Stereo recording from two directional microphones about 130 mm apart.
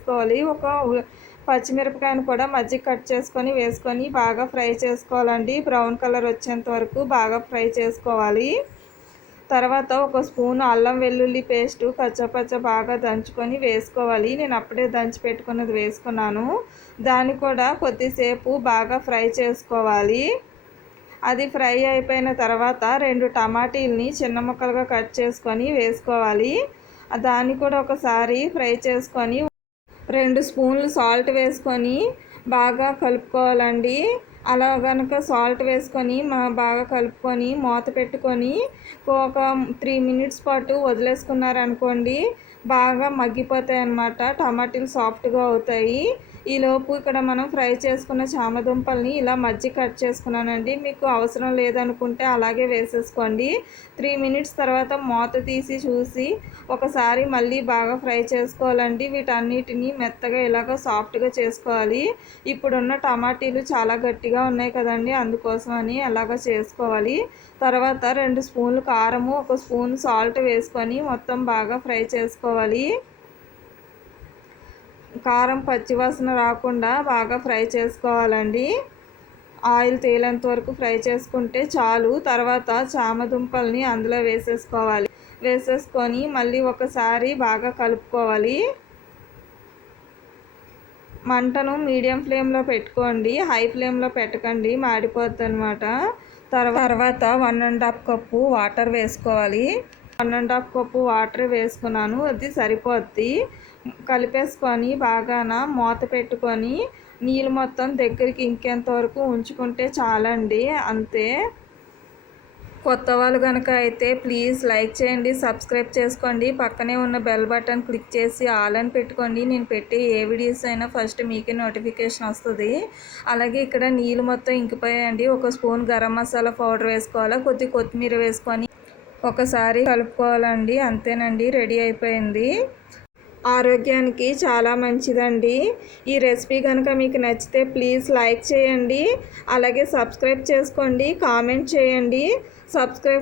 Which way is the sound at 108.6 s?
35° left (ahead or behind).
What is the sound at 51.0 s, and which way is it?
A woman's voice, 40° left (ahead or behind).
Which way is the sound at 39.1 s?
40° left (ahead or behind).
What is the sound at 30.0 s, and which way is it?
A woman's voice, 45° left (ahead or behind).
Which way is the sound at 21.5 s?
20° left (ahead or behind).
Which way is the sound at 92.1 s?
35° left (ahead or behind).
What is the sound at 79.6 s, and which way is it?
A woman's voice, 35° left (ahead or behind).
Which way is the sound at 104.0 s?
35° left (ahead or behind).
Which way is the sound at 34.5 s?
45° left (ahead or behind).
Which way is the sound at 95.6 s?
35° left (ahead or behind).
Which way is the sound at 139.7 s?
35° left (ahead or behind).